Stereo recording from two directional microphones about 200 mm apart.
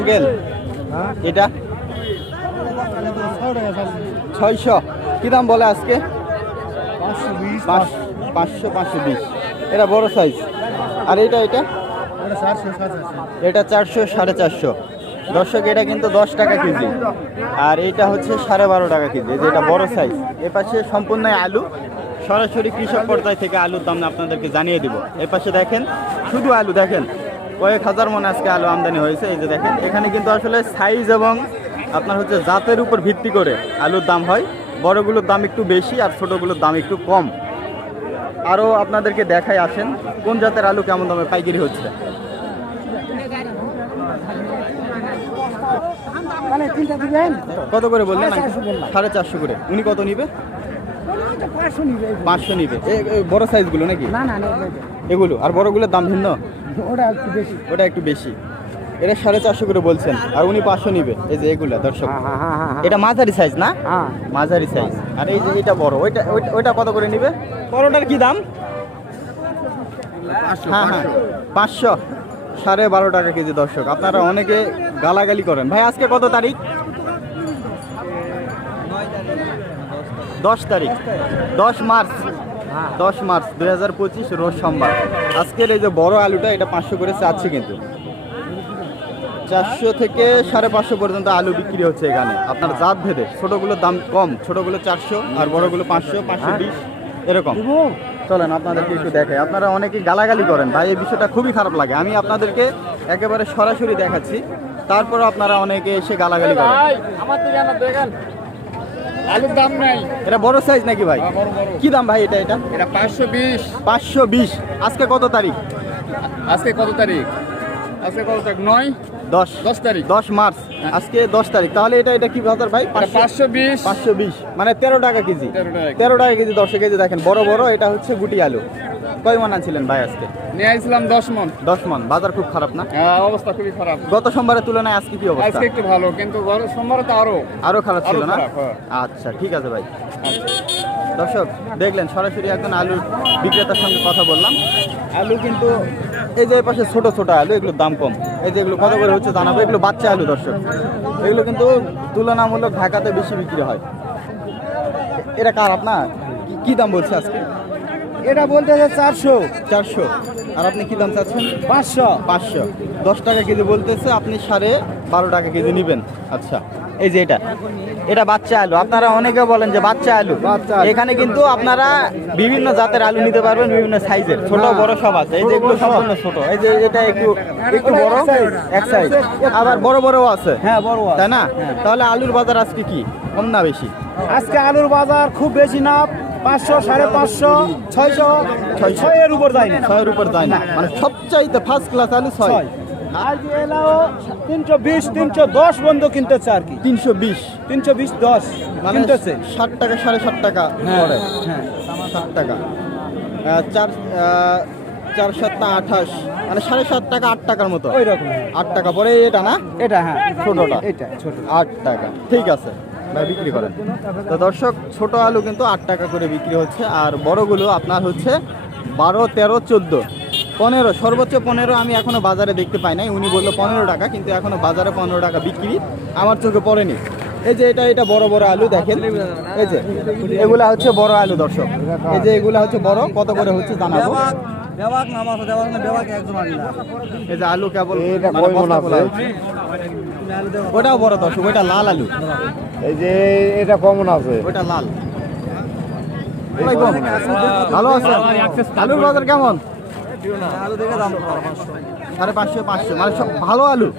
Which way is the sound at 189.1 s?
50° left (ahead or behind).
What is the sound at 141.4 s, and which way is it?
Speech, 20° left (ahead or behind).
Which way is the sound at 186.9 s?
40° left (ahead or behind).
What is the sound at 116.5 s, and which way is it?
Speech, 55° left (ahead or behind).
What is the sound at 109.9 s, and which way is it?
A man's voice, 25° left (ahead or behind).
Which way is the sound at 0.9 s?
25° left (ahead or behind).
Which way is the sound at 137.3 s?
20° left (ahead or behind).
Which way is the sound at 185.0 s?
40° left (ahead or behind).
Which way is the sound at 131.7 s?
20° left (ahead or behind).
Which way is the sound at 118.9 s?
20° left (ahead or behind).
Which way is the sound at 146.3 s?
25° left (ahead or behind).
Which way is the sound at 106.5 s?
25° right (ahead or behind).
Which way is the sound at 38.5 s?
5° left (ahead or behind).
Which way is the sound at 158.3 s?
45° left (ahead or behind).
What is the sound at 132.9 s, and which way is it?
Speech, 45° left (ahead or behind).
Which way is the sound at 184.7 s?
15° left (ahead or behind).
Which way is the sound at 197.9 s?
40° left (ahead or behind).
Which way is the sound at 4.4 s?
25° left (ahead or behind).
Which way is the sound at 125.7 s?
45° left (ahead or behind).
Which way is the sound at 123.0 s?
35° left (ahead or behind).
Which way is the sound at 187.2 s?
15° left (ahead or behind).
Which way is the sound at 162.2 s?
30° left (ahead or behind).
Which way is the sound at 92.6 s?
20° left (ahead or behind).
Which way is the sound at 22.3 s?
30° left (ahead or behind).